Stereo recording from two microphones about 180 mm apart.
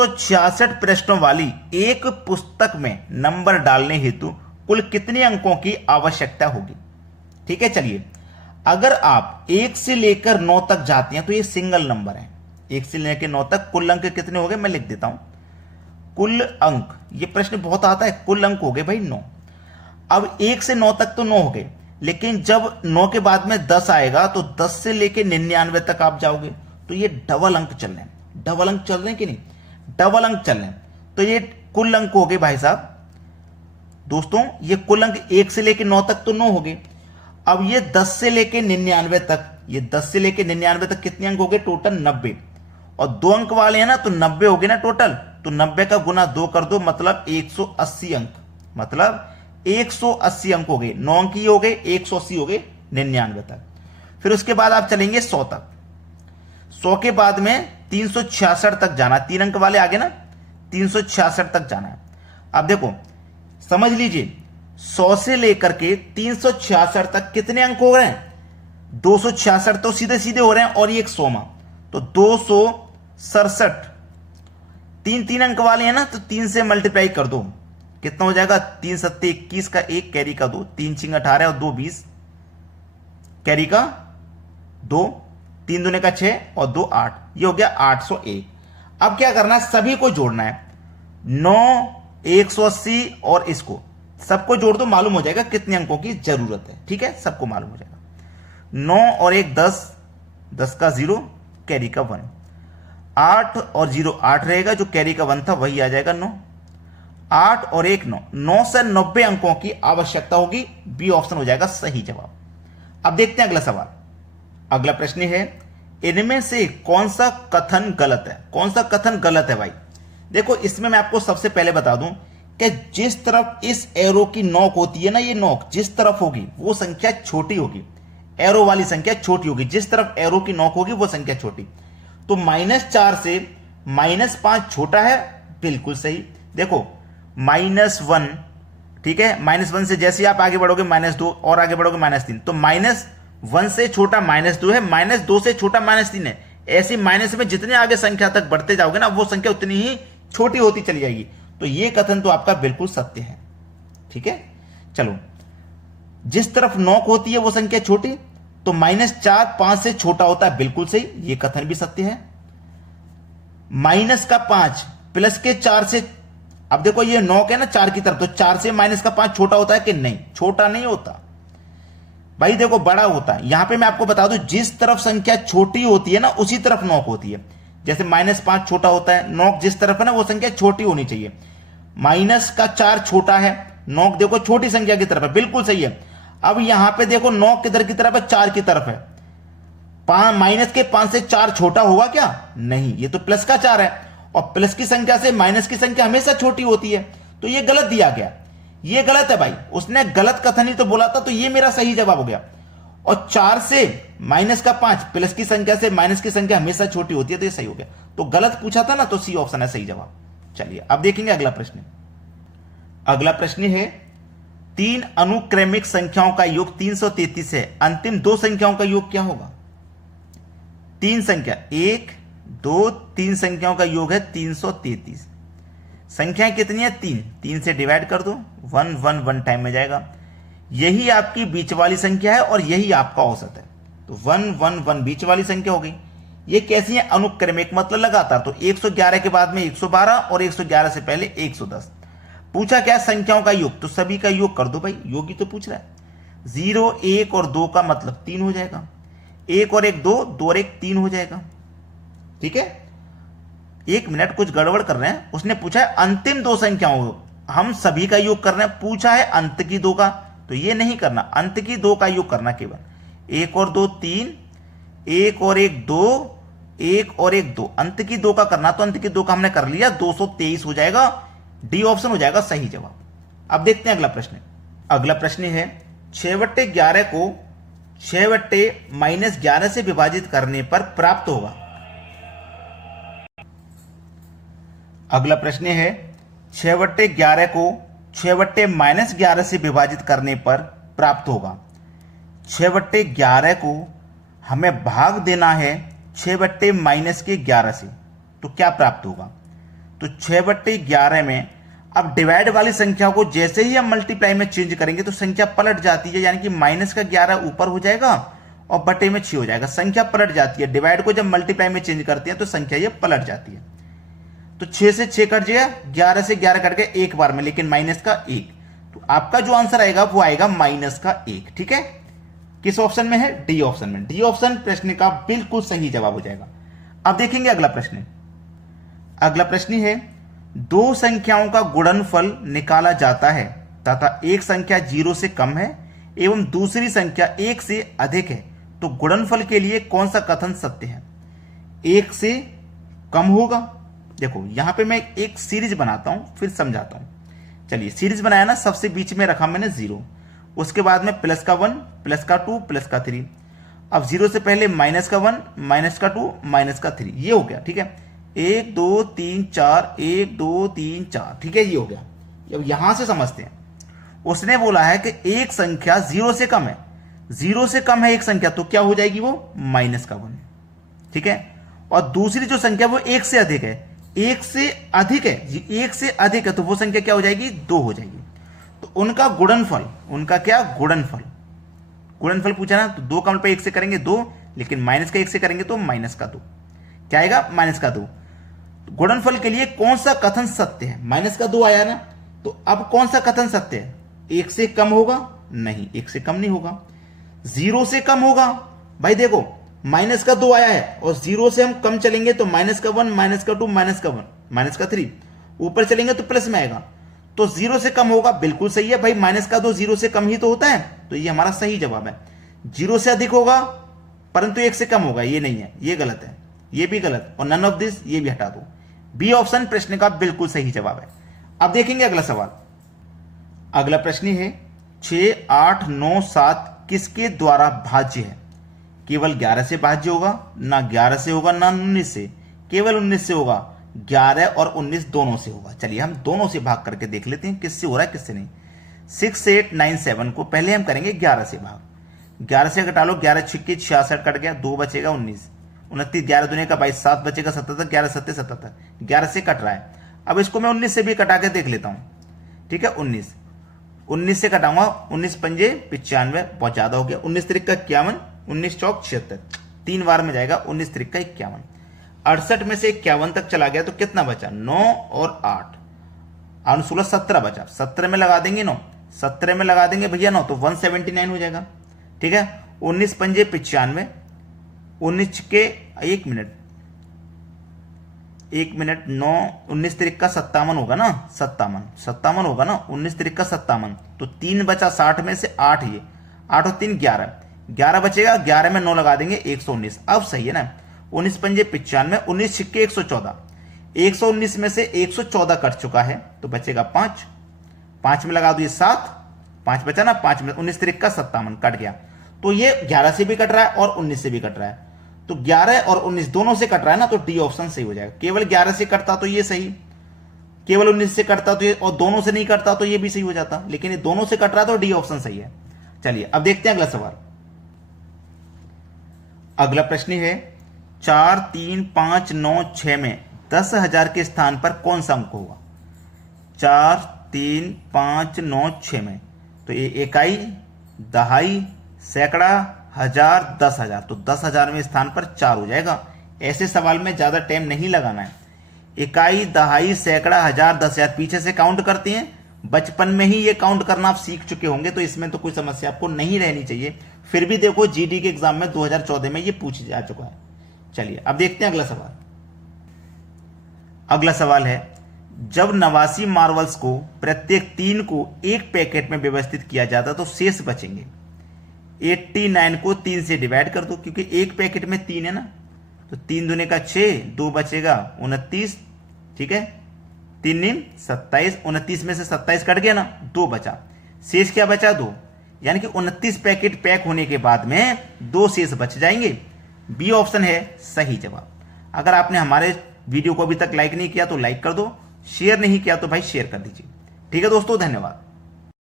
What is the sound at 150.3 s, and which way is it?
Speech, 15° left (ahead or behind).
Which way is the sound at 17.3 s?
25° left (ahead or behind).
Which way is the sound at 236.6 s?
30° left (ahead or behind).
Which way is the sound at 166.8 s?
30° left (ahead or behind).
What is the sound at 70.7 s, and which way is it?
Speech, 30° left (ahead or behind).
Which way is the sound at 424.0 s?
25° left (ahead or behind).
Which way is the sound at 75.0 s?
20° left (ahead or behind).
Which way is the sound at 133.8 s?
25° left (ahead or behind).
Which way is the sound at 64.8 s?
20° left (ahead or behind).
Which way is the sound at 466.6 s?
20° left (ahead or behind).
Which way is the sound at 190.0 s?
25° left (ahead or behind).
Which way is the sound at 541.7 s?
15° left (ahead or behind).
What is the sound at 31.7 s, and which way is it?
A man's voice, 20° left (ahead or behind).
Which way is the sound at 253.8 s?
20° left (ahead or behind).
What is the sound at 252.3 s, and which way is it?
Speech, 30° left (ahead or behind).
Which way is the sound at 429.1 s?
20° left (ahead or behind).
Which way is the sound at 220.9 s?
20° left (ahead or behind).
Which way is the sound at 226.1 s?
20° left (ahead or behind).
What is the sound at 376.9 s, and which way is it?
A man's voice, 15° left (ahead or behind).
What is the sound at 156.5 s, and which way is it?
A man's voice, 25° left (ahead or behind).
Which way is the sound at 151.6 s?
30° left (ahead or behind).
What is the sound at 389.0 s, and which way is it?
A man's voice, 15° left (ahead or behind).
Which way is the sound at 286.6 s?
20° left (ahead or behind).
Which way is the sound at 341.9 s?
20° left (ahead or behind).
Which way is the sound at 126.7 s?
20° left (ahead or behind).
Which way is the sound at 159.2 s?
25° left (ahead or behind).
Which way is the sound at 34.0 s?
20° left (ahead or behind).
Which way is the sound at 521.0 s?
20° left (ahead or behind).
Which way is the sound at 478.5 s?
15° left (ahead or behind).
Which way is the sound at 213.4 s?
30° left (ahead or behind).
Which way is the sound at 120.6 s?
20° left (ahead or behind).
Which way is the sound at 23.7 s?
20° left (ahead or behind).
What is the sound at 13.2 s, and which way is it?
A man's voice, 20° left (ahead or behind).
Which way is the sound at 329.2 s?
20° left (ahead or behind).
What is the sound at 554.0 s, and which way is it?
Speech, 20° left (ahead or behind).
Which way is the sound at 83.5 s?
20° left (ahead or behind).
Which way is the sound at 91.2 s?
15° left (ahead or behind).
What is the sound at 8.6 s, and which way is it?
A man's voice, 25° left (ahead or behind).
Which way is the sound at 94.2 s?
15° left (ahead or behind).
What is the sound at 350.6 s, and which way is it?
A man's voice, 15° left (ahead or behind).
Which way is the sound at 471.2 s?
25° left (ahead or behind).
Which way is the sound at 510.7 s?
25° left (ahead or behind).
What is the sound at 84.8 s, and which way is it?
Speech, 20° left (ahead or behind).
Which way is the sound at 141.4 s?
15° left (ahead or behind).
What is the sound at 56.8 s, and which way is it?
A man's voice, 20° left (ahead or behind).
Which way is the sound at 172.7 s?
25° left (ahead or behind).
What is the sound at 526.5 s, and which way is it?
A man's voice, 15° left (ahead or behind).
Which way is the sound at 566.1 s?
15° left (ahead or behind).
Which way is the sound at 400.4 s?
20° left (ahead or behind).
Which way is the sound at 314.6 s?
20° left (ahead or behind).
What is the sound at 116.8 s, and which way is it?
A man's voice, 20° left (ahead or behind).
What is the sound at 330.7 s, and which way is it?
A man's voice, 20° left (ahead or behind).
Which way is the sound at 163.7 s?
20° left (ahead or behind).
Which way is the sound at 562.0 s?
15° left (ahead or behind).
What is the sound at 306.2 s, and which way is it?
Speech, 15° left (ahead or behind).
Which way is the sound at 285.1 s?
25° left (ahead or behind).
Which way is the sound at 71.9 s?
20° left (ahead or behind).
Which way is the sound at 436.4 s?
25° left (ahead or behind).